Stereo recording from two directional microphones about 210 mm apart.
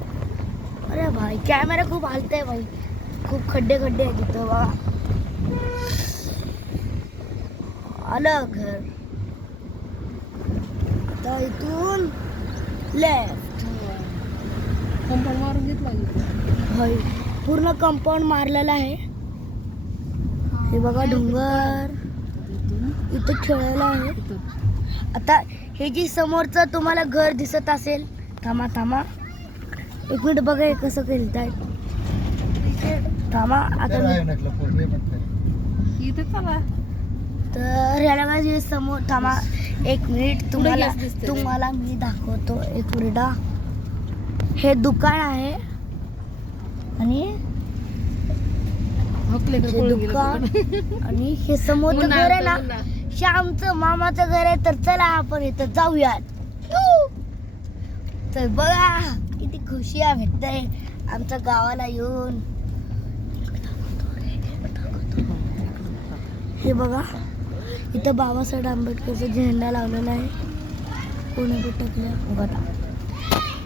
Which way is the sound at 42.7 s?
15° right (ahead or behind).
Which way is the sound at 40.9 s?
10° right (ahead or behind).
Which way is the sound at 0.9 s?
5° right (ahead or behind).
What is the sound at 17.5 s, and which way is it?
Speech, 35° right (ahead or behind).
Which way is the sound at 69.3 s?
5° right (ahead or behind).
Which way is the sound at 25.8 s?
Centre (ahead or behind).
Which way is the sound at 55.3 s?
Centre (ahead or behind).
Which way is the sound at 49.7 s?
5° right (ahead or behind).